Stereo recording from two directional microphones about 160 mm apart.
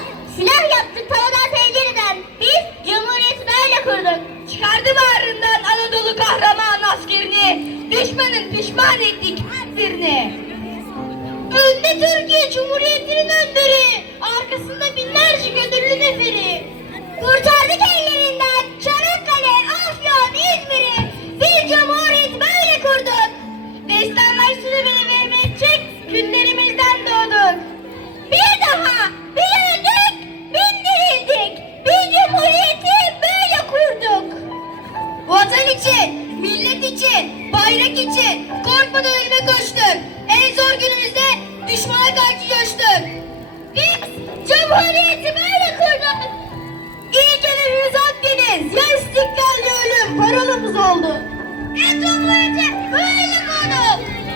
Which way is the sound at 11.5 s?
20° left (ahead or behind).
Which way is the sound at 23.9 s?
20° left (ahead or behind).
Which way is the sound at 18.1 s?
20° left (ahead or behind).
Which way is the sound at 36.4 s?
20° left (ahead or behind).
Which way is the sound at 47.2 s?
20° left (ahead or behind).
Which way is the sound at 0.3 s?
15° left (ahead or behind).